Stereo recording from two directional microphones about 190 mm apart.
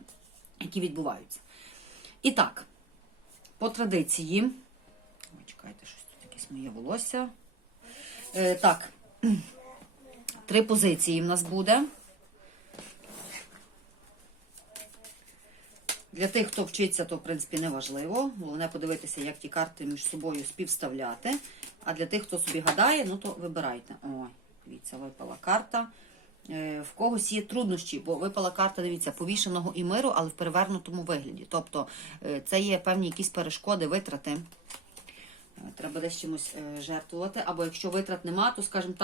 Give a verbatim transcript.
які відбуваються. І так, по традиції, ой, чекайте, щось тут якесь моє волосся. Е, так, три позиції в нас буде. Для тих, хто вчиться, то, в принципі, не важливо. Головне подивитися, як ті карти між собою співставляти. А для тих, хто собі гадає, ну то вибирайте. Ой, дивіться, випала карта. Е, в когось є труднощі, бо випала карта, дивіться, повішеного і миру, але в перевернутому вигляді. Тобто, е, це є певні якісь перешкоди, витрати. Е, треба десь чимось е, жертвувати. Або якщо витрат нема, то, скажімо так,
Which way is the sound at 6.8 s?
45° right (ahead or behind).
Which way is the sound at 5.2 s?
45° right (ahead or behind).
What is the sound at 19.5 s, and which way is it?
Speech, 35° right (ahead or behind).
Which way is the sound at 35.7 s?
30° right (ahead or behind).